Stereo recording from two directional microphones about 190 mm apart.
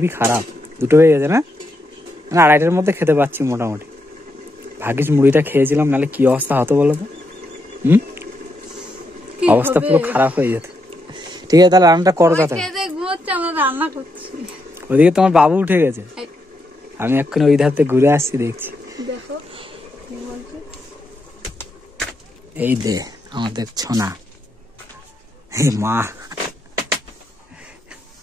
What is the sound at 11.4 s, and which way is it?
Speech, 20° right (ahead or behind).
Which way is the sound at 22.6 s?
15° right (ahead or behind).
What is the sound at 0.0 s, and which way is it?
A man's voice, 15° right (ahead or behind).